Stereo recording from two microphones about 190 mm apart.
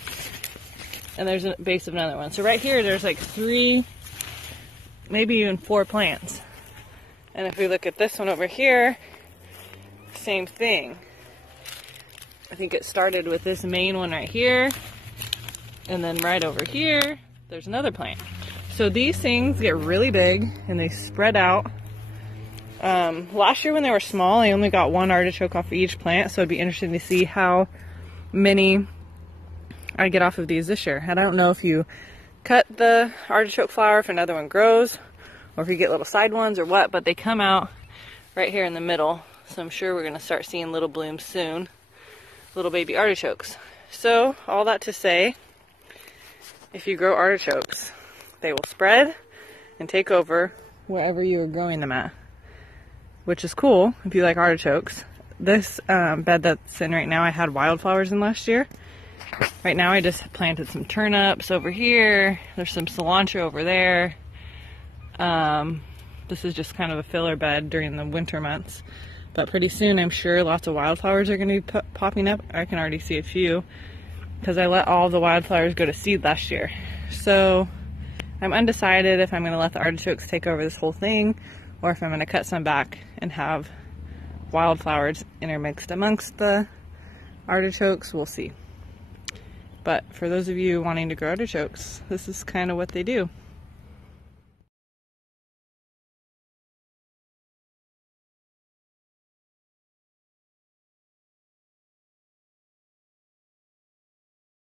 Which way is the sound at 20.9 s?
15° right (ahead or behind).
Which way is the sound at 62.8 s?
15° right (ahead or behind).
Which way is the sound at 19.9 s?
15° right (ahead or behind).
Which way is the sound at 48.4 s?
10° right (ahead or behind).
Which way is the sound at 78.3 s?
5° right (ahead or behind).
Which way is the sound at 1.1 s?
5° right (ahead or behind).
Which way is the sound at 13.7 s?
5° right (ahead or behind).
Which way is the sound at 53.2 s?
Centre (ahead or behind).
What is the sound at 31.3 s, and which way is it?
Speech, 25° right (ahead or behind).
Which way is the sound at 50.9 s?
30° right (ahead or behind).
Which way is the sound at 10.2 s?
Centre (ahead or behind).